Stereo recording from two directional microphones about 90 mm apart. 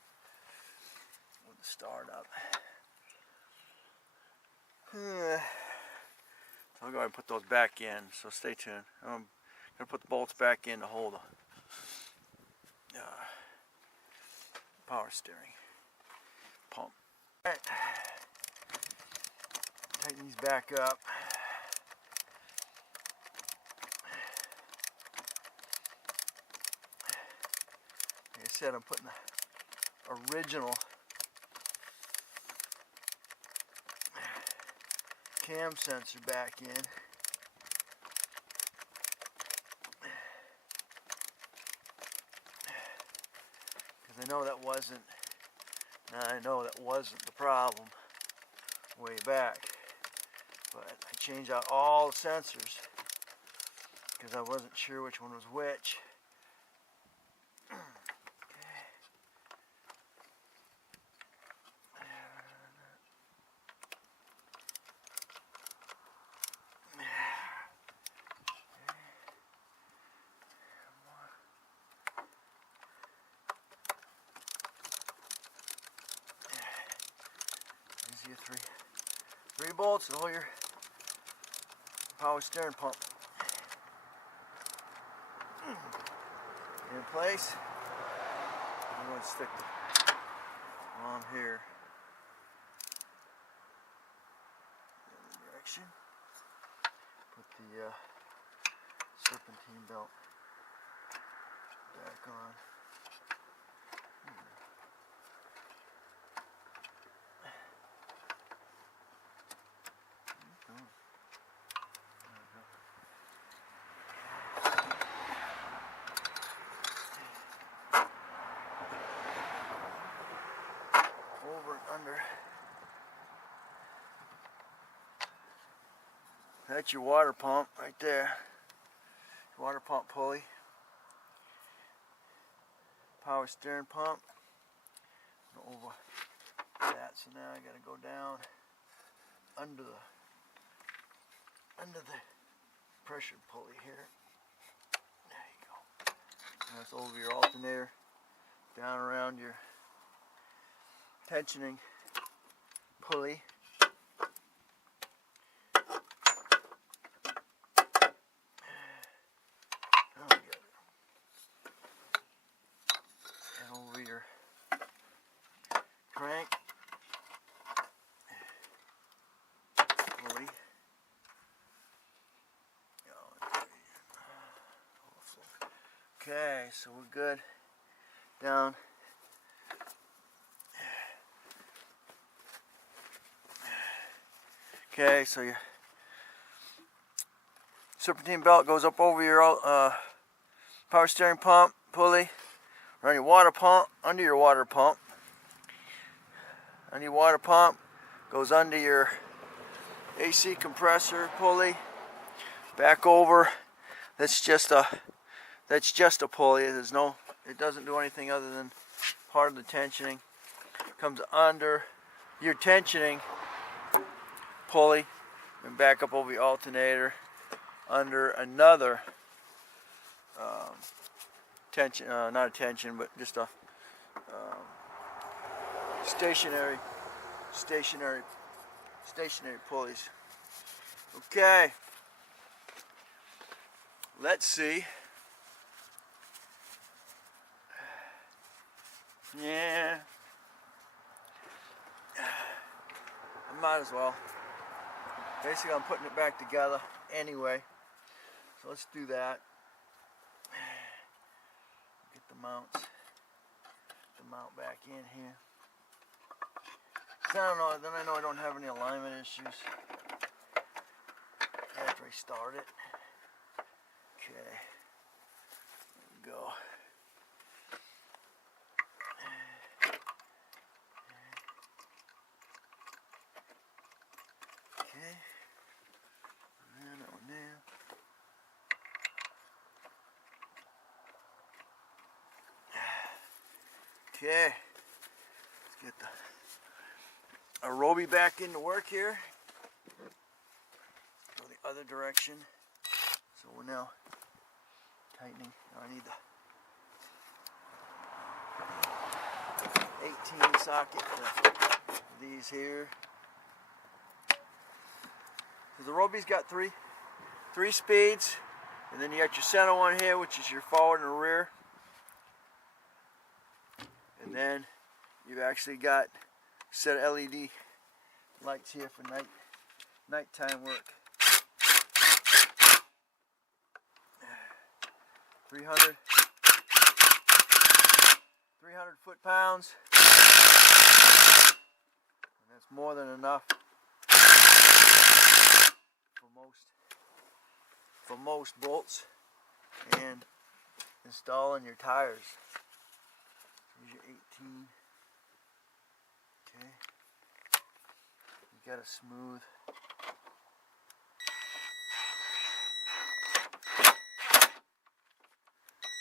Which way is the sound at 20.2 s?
10° left (ahead or behind).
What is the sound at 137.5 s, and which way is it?
Speech, 10° left (ahead or behind).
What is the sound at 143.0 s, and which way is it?
Speech, 15° left (ahead or behind).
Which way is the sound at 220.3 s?
30° left (ahead or behind).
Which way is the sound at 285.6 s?
25° left (ahead or behind).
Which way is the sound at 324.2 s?
30° left (ahead or behind).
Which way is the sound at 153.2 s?
20° left (ahead or behind).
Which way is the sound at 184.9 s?
15° left (ahead or behind).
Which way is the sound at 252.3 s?
20° left (ahead or behind).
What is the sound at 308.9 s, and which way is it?
Speech, 20° left (ahead or behind).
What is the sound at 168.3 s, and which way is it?
Bird, 30° left (ahead or behind).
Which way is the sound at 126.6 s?
25° left (ahead or behind).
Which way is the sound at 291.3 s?
30° left (ahead or behind).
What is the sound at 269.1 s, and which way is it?
Music, 15° left (ahead or behind).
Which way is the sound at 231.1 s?
30° left (ahead or behind).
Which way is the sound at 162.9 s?
5° right (ahead or behind).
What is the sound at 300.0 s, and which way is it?
Speech, 30° left (ahead or behind).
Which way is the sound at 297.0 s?
35° left (ahead or behind).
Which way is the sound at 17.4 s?
10° left (ahead or behind).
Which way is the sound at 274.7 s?
25° left (ahead or behind).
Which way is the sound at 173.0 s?
20° left (ahead or behind).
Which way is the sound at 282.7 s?
30° left (ahead or behind).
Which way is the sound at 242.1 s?
20° left (ahead or behind).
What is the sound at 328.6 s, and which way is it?
Speech, 25° left (ahead or behind).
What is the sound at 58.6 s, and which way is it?
Livestock, 20° left (ahead or behind).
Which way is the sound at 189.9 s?
20° left (ahead or behind).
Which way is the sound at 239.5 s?
15° right (ahead or behind).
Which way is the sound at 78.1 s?
20° left (ahead or behind).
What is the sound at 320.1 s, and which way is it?
Speech, 30° left (ahead or behind).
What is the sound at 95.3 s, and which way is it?
Vehicle, 30° left (ahead or behind).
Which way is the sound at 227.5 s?
30° left (ahead or behind).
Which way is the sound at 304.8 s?
30° left (ahead or behind).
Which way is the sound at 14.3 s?
30° left (ahead or behind).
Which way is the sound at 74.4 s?
5° left (ahead or behind).